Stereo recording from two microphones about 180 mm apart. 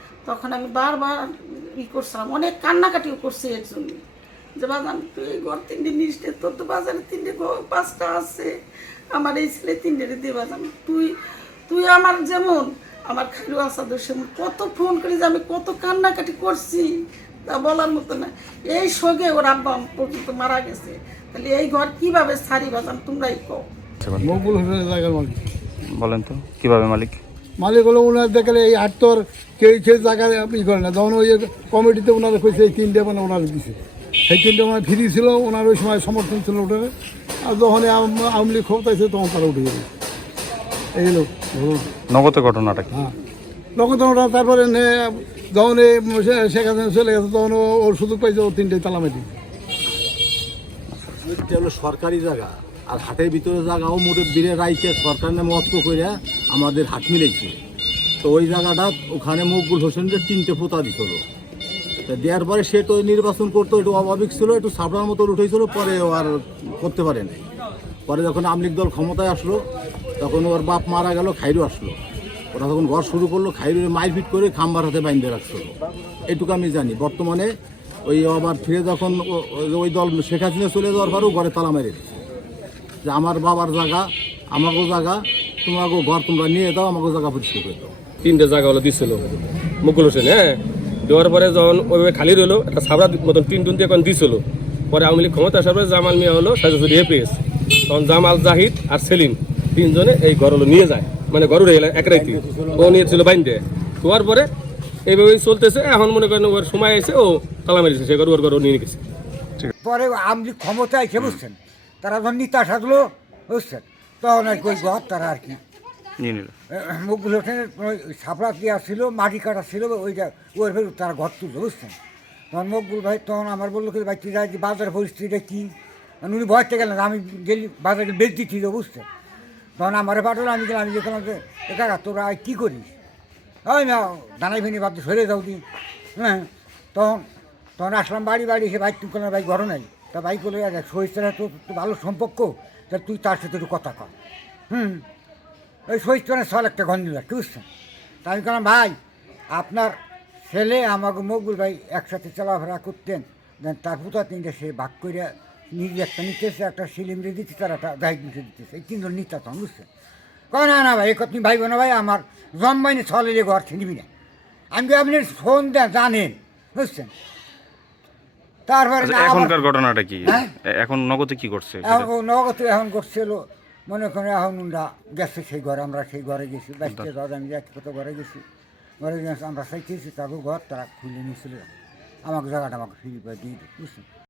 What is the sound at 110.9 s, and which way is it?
Speech, 35° right (ahead or behind).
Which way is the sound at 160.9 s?
30° right (ahead or behind).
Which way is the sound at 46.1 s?
Centre (ahead or behind).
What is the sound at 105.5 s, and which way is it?
Speech, 10° right (ahead or behind).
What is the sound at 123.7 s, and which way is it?
A man's voice, centre (ahead or behind).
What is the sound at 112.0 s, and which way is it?
Speech, 10° right (ahead or behind).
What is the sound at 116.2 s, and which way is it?
A man's voice, 15° right (ahead or behind).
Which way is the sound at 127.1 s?
35° right (ahead or behind).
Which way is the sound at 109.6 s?
10° right (ahead or behind).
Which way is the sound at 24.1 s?
5° right (ahead or behind).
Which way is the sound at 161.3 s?
5° right (ahead or behind).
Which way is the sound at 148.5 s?
30° right (ahead or behind).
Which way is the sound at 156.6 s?
15° right (ahead or behind).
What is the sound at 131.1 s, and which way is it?
Speech, 15° right (ahead or behind).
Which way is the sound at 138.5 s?
30° right (ahead or behind).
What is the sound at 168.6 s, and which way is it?
Speech, 5° right (ahead or behind).